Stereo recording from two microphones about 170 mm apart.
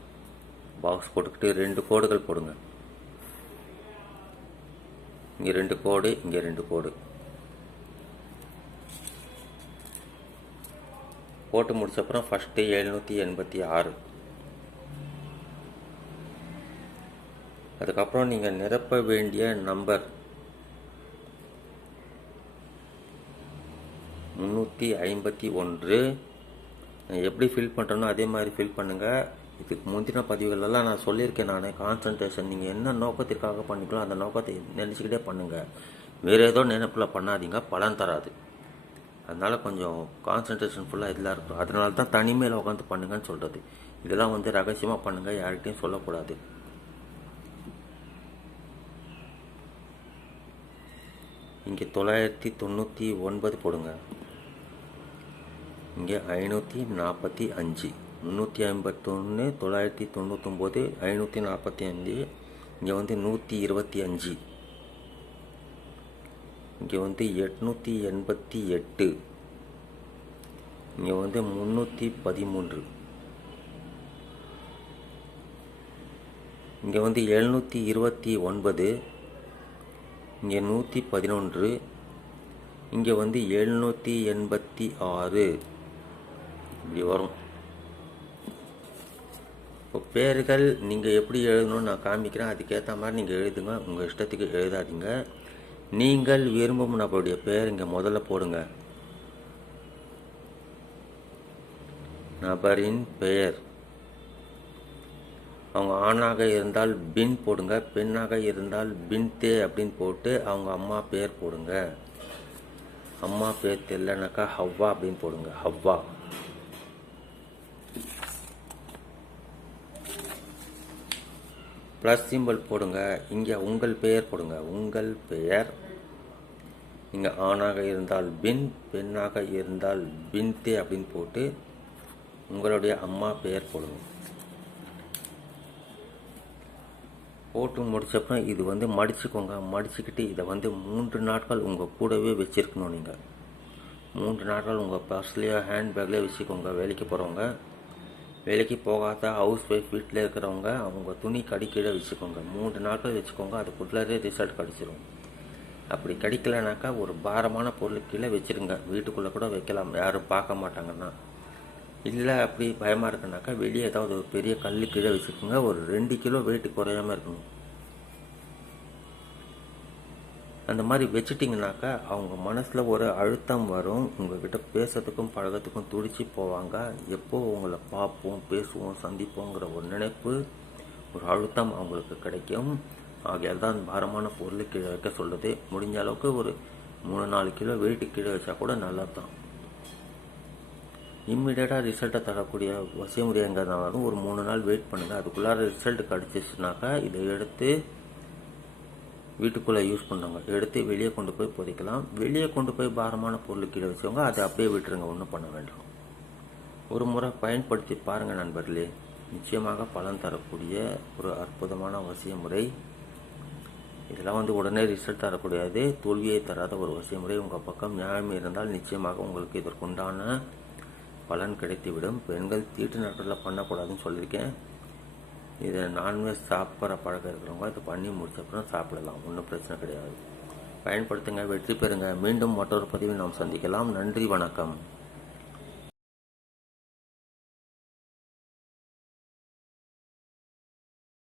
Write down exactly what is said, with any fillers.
Box போட்டுக்கிட்டு ரெண்டு கோடுகள் போடுங்க. இங்கே ரெண்டு கோடு, இங்கே ரெண்டு கோடு போட்டு முடிச்ச அப்புறம் ஃபஸ்ட்டு எழுநூற்றி எண்பத்தி ஆறு. அதுக்கப்புறம் நீங்கள் நிரப்ப வேண்டிய நம்பர் முந்நூற்றி ஐம்பத்தி ஒன்று. எப்படி ஃபில் பண்ணுறனோ அதே மாதிரி ஃபில் பண்ணுங்கள். இதுக்கு முந்தின பதிவுகளெல்லாம் நான் சொல்லியிருக்கேன். நான் கான்சன்ட்ரேஷன் நீங்கள் என்ன நோக்கத்திற்காக பண்ணிக்கலாம் அந்த நோக்கத்தை நினச்சிக்கிட்டே பண்ணுங்கள். வேறு ஏதோ நினைப்பில் பண்ணாதீங்க, பலன் தராது. அதனால் கொஞ்சம் கான்சன்ட்ரேஷன் ஃபுல்லாக இதில் இருக்கும். அதனால தான் தனிமையில் உட்காந்து பண்ணுங்கன்னு சொல்கிறது. இதெல்லாம் வந்து ரகசியமாக பண்ணுங்கள், யார்கிட்டையும் சொல்லக்கூடாது. இங்கே தொள்ளாயிரத்தி தொண்ணூற்றி ஒன்பது போடுங்க. இங்கே ஐநூற்றி நாற்பத்தி அஞ்சு. முந்நூற்றி ஐம்பத்தொன்று, தொள்ளாயிரத்தி தொண்ணூற்றொம்போது, ஐநூற்றி நாற்பத்தி அஞ்சு. இங்கே வந்து நூற்றி இருபத்தி அஞ்சு. இங்கே வந்து எட்நூற்றி எண்பத்தி எட்டு. இங்கே வந்து முந்நூற்றி பதிமூன்று. இங்கே வந்து எழுநூற்றி இருபத்தி ஒன்பது. இங்கே நூற்றி பதினொன்று. இங்கே வந்து எழுநூற்றி எண்பத்தி ஆறு. இப்படி வரும். இப்போ பேர்கள் நீங்கள் எப்படி எழுதணும்னு நான் காமிக்கிறேன். அதுக்கேற்ற மாதிரி நீங்கள் எழுதுங்க. உங்கள் இஷ்டத்துக்கு எழுதாதீங்க. நீங்கள் விரும்பும் நபருடைய பேர் இங்கே முதல்ல போடுங்க. நபரின் பெயர். அவங்க ஆணாக இருந்தால் பின் போடுங்க, பெண்ணாக இருந்தால் பின்தே அப்படின்னு போட்டு அவங்க அம்மா பேர் போடுங்க. அம்மா பேர் தெரியலனாக்கா ஹவ்வா அப்படின்னு போடுங்க. ஹவ்வா. ப்ளஸ் சிம்பிள் போடுங்க. இங்கே உங்கள் பெயர் போடுங்க. உங்கள் பெயர். இங்கே ஆணாக இருந்தால் பின், பெண்ணாக இருந்தால் பின்தே அப்படின்னு போட்டு உங்களுடைய அம்மா பெயர் போடுங்க. போட்டு முடிச்சப்பறம் இது வந்து மடிச்சுக்கோங்க. மடிச்சுக்கிட்டு இதை வந்து மூன்று நாட்கள் உங்கள் கூடவே வச்சுருக்கணும். நீங்கள் மூன்று நாட்கள் உங்கள் பர்ஸ்லேயோ ஹேண்ட்பேக்லேயோ வச்சுக்கோங்க. வேலைக்கு போகிறவங்க, வேலைக்கு போகாத ஹவுஸ் ஒய்ஃப் வீட்டில் இருக்கிறவங்க அவங்க துணி கடிக்கீழே வச்சுக்கோங்க. மூன்று நாட்கள் வச்சுக்கோங்க. அதுக்குள்ளே ரிசல்ட் கிடச்சிரும். அப்படி கிடைக்கலனாக்கா ஒரு பாரமான பொருள் கீழே வச்சுருங்க. வீட்டுக்குள்ளே கூட வைக்கலாம், யாரும் பார்க்க மாட்டாங்கன்னா. இல்லை அப்படி பயமாக இருக்குனாக்கா வெளியே ஏதாவது ஒரு பெரிய கல் கீழே வச்சுக்கோங்க. ஒரு ரெண்டு கிலோ வெயிட் குறையாமல் இருக்கணும். அந்த மாதிரி வச்சுட்டிங்கனாக்கா அவங்க மனசில் ஒரு அழுத்தம் வரும். உங்கள்கிட்ட பேசுறதுக்கும் பழகத்துக்கும் துடிச்சு போவாங்க. எப்போ உங்களை பார்ப்போம், பேசுவோம், சந்திப்போங்கிற ஒரு நினைப்பு, ஒரு அழுத்தம் அவங்களுக்கு கிடைக்கும். ஆகையால் தான் பாரமான பொருள் கீழே வைக்க சொல்லுது. முடிஞ்ச அளவுக்கு ஒரு மூணு நாலு கிலோ வெயிட்டு கீழே வச்சா கூட நல்லா தான். இம்மிடியேட்டாக ரிசல்ட்டை தரக்கூடிய வசிய முடியாங்கிறதுனாலும் ஒரு மூணு நாள் வெயிட் பண்ணுங்கள். அதுக்குள்ளார ரிசல்ட் கிடச்சிச்சுனாக்கா இதை எடுத்து வீட்டுக்குள்ளே யூஸ் பண்ணுவாங்க. எடுத்து வெளியே கொண்டு போய் புதைக்கலாம். வெளியே கொண்டு போய் பாரமான பொருள் கீழே வச்சவங்க அதை அப்படியே விட்டுருங்க, ஒன்றும் பண்ண வேண்டாம். ஒரு முறை பயன்படுத்தி பாருங்கள் நண்பர்களே. நிச்சயமாக பலன் தரக்கூடிய ஒரு அற்புதமான வசிய முறை. இதெல்லாம் வந்து உடனே ரிசல்ட் தரக்கூடியது, தோல்வியை தராத ஒரு வசிய முறை. உங்கள் பக்கம் நியாயம் இருந்தால் நிச்சயமாக உங்களுக்கு இதற்குண்டான பலன் கிடைத்துவிடும். பெண்கள் தீட்டு நாட்களில் பண்ணக்கூடாதுன்னு சொல்லியிருக்கேன். இதை நான்வெஜ் சாப்பிட்ற பழக்கம் இருக்கிறவங்க இதை பண்ணி முடிச்சப்பறம் சாப்பிடலாம், ஒன்றும் பிரச்சனை கிடையாது. பயன்படுத்துங்க, வெற்றி பெறுங்க. மீண்டும் மற்றொரு பதிவில் நாம் சந்திக்கலாம். நன்றி, வணக்கம்.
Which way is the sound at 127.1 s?
Centre (ahead or behind).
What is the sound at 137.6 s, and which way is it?
Speech, 5° left (ahead or behind).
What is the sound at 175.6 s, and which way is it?
A man's voice, 5° left (ahead or behind).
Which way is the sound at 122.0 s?
5° right (ahead or behind).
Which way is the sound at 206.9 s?
5° left (ahead or behind).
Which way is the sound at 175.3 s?
Centre (ahead or behind).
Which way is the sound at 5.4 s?
10° right (ahead or behind).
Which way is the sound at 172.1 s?
15° left (ahead or behind).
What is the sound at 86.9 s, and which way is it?
Speech, centre (ahead or behind).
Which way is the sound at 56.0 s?
Centre (ahead or behind).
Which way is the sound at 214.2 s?
10° left (ahead or behind).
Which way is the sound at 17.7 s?
10° right (ahead or behind).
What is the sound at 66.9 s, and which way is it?
Speech, 5° right (ahead or behind).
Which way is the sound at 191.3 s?
10° left (ahead or behind).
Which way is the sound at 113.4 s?
5° right (ahead or behind).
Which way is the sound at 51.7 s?
Centre (ahead or behind).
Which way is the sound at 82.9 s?
5° right (ahead or behind).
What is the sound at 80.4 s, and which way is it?
Speech, 5° right (ahead or behind).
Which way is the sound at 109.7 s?
Centre (ahead or behind).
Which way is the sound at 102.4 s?
5° right (ahead or behind).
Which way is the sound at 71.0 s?
10° right (ahead or behind).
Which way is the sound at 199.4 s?
10° left (ahead or behind).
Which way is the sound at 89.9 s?
5° left (ahead or behind).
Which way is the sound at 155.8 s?
5° left (ahead or behind).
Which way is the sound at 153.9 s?
10° left (ahead or behind).